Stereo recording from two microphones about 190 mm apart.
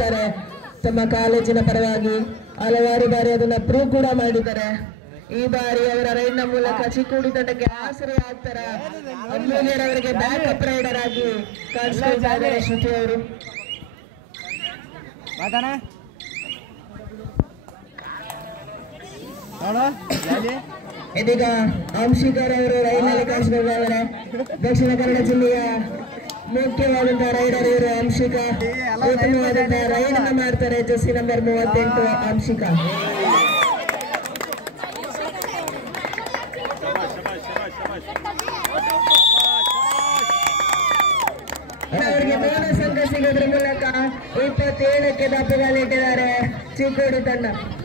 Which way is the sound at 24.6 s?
55° left (ahead or behind).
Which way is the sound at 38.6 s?
35° right (ahead or behind).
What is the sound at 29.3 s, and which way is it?
A man's voice, 60° left (ahead or behind).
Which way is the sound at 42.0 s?
55° left (ahead or behind).